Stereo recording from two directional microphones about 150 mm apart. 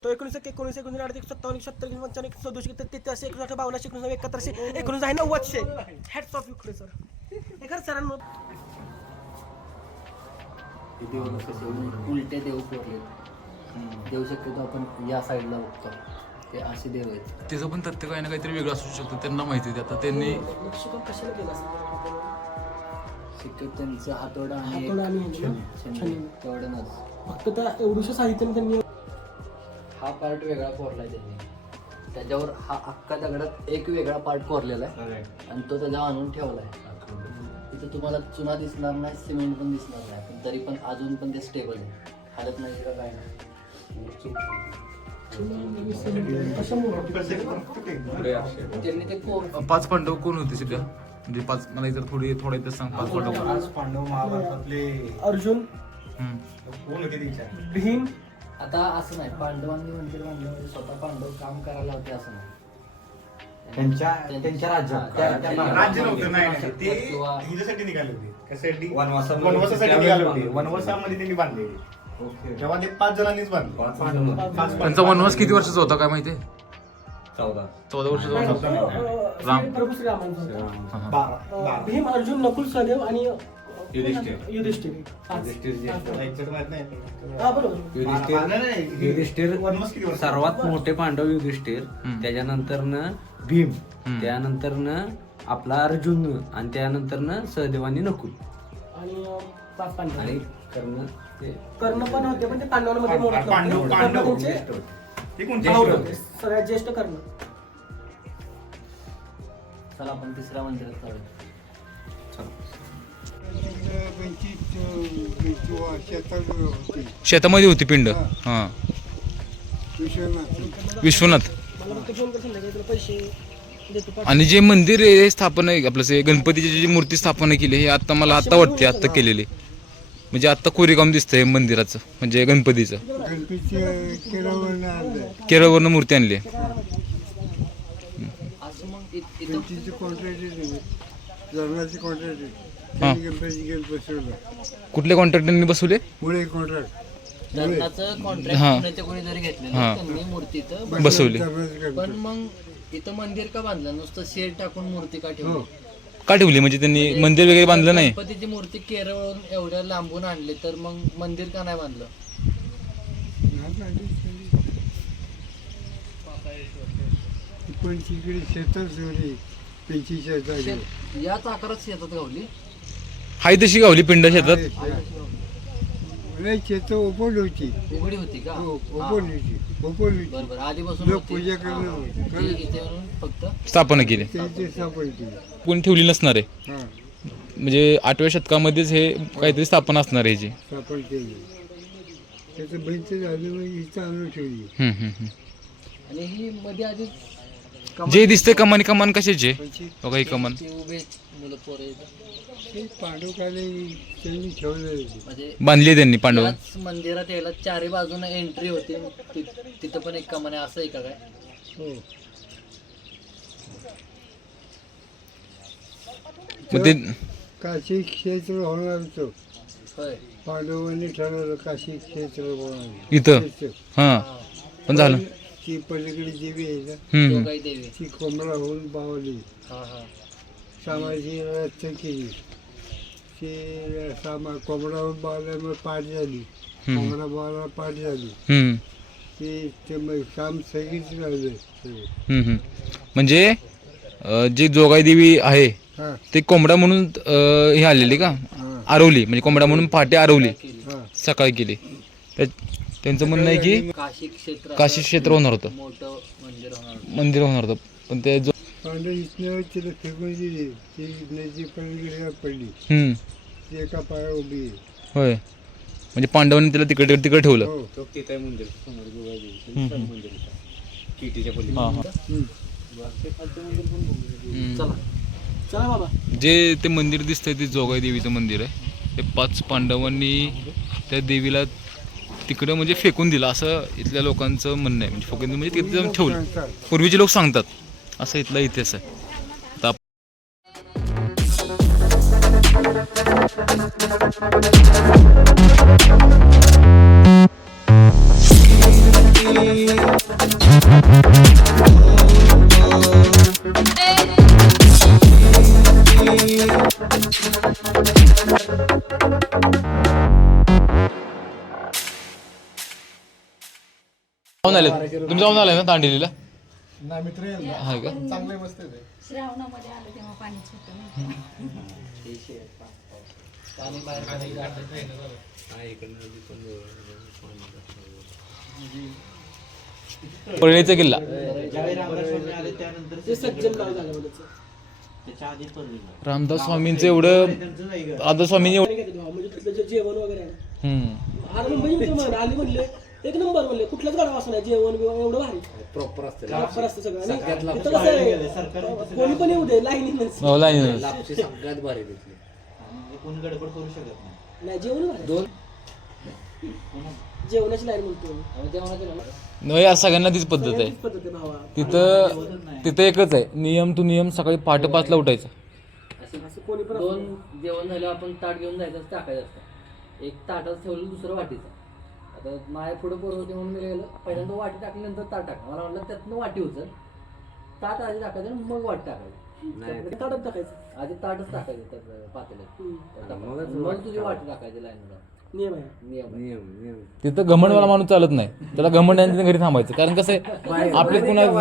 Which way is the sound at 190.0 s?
20° right (ahead or behind).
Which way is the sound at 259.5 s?
40° right (ahead or behind).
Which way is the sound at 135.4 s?
10° right (ahead or behind).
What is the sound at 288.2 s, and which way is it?
Speech, 10° left (ahead or behind).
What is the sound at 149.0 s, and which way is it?
A man's voice, 5° right (ahead or behind).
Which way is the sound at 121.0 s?
5° right (ahead or behind).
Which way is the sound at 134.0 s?
50° right (ahead or behind).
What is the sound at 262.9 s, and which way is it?
Speech, 15° right (ahead or behind).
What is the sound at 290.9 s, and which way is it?
Music, centre (ahead or behind).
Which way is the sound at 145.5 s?
30° right (ahead or behind).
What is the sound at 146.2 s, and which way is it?
Speech, 90° right.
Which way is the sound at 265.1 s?
15° right (ahead or behind).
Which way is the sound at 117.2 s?
10° right (ahead or behind).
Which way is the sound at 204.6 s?
30° right (ahead or behind).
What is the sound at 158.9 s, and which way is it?
Speech, 65° left (ahead or behind).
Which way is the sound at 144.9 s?
10° right (ahead or behind).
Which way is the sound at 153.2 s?
15° left (ahead or behind).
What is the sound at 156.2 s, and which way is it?
A man's voice, 15° right (ahead or behind).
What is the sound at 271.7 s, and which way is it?
Speech, 30° left (ahead or behind).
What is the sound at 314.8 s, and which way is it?
A man's voice, centre (ahead or behind).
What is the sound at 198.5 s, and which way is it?
Speech, 10° right (ahead or behind).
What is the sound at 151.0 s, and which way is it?
A man's voice, 10° right (ahead or behind).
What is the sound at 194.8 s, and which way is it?
A man's voice, 20° right (ahead or behind).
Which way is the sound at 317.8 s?
Centre (ahead or behind).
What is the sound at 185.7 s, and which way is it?
A man's voice, 40° right (ahead or behind).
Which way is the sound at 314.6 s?
15° right (ahead or behind).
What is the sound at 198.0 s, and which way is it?
Speech, centre (ahead or behind).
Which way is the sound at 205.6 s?
10° right (ahead or behind).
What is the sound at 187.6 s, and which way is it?
A man's voice, 30° right (ahead or behind).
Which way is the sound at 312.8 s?
Centre (ahead or behind).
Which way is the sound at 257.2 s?
20° left (ahead or behind).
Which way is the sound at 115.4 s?
Centre (ahead or behind).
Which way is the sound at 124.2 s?
5° right (ahead or behind).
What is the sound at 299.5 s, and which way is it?
Music, centre (ahead or behind).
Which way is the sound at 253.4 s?
20° left (ahead or behind).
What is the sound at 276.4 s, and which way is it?
Speech, 5° left (ahead or behind).